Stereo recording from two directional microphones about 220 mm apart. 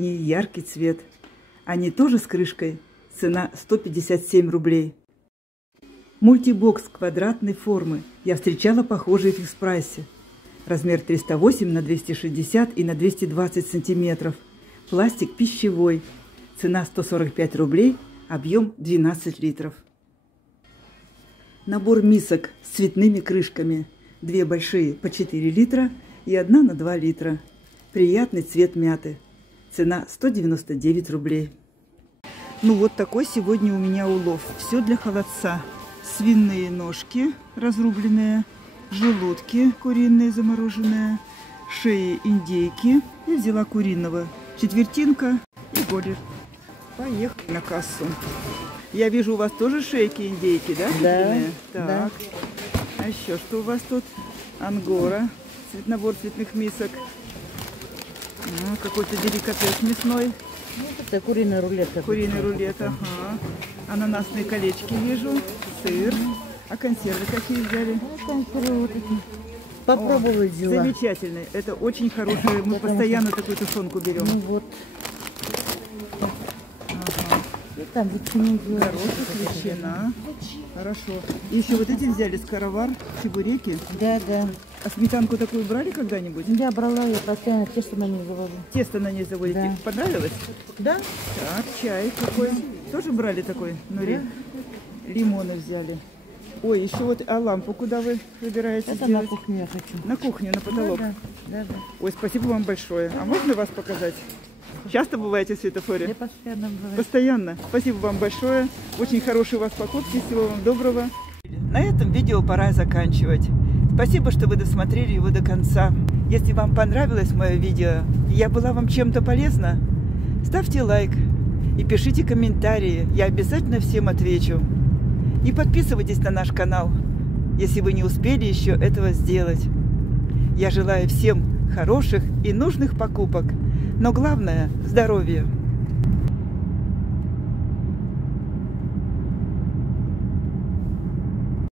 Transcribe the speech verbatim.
яркий цвет. Они тоже с крышкой. Цена сто пятьдесят семь рублей. Мультибокс квадратной формы. Я встречала похожие в фикс-прайсе. Размер триста восемь на двести шестьдесят и на двести двадцать сантиметров. Пластик пищевой. Цена сто сорок пять рублей. Объем двенадцать литров. Набор мисок с цветными крышками. Две большие по четыре литра и одна на два литра. Приятный цвет мяты. Цена сто девяносто девять рублей. Ну вот такой сегодня у меня улов. Все для холодца. Свиные ножки разрубленные, желудки куриные замороженные, шеи индейки. И взяла куриного. Четвертинка и голер. Поехали на кассу. Я вижу, у вас тоже шейки индейки, да? Да. Так. Да. А еще что у вас тут? Ангора. Набор цветных мисок. Ну, какой-то деликатес мясной. Ну, это куриный рулет. Куриный рулет, ага. Ананасные колечки вижу. Сыр. А консервы какие взяли? Ну, консервы вот эти. Попробовать взяла. Замечательно. Это очень хорошее. Мы постоянно такую тушенку берем. Ну вот. И там ветчина. Горошек, ветчина. Хорошо. И еще вот эти взяли скоровар, чебуреки. Да, да. А сметанку такую брали когда-нибудь? Да, брала, я постоянно тесто на ней завожу. Тесто на ней заводите? Да. Понравилось? Да. Так, чай какой? Тоже брали такой? Нури? Да. Лимоны взяли. Ой, еще вот, а лампу куда вы выбираете? Это сделать? На кухню я хочу. На кухню, на потолок? Да, да, да. Ой, спасибо вам большое. А можно вас показать? Часто бываете в светофоре? Я постоянно бываю. Постоянно. Спасибо вам большое. Очень хорошие у вас покупки. Всего вам доброго. На этом видео пора заканчивать. Спасибо, что вы досмотрели его до конца. Если вам понравилось мое видео, и я была вам чем-то полезна, ставьте лайк и пишите комментарии. Я обязательно всем отвечу. И подписывайтесь на наш канал, если вы не успели еще этого сделать. Я желаю всем хороших и нужных покупок. Но главное – здоровья.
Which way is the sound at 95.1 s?
15° left (ahead or behind).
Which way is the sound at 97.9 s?
Centre (ahead or behind).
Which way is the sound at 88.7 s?
5° left (ahead or behind).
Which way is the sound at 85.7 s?
10° left (ahead or behind).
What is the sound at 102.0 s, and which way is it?
Speech, 5° left (ahead or behind).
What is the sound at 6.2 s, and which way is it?
Speech, 10° left (ahead or behind).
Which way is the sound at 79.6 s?
15° left (ahead or behind).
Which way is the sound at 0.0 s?
10° left (ahead or behind).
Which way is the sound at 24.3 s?
10° left (ahead or behind).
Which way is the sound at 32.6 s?
Centre (ahead or behind).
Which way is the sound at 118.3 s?
Centre (ahead or behind).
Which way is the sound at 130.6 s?
Centre (ahead or behind).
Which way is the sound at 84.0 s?
30° left (ahead or behind).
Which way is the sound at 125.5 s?
Centre (ahead or behind).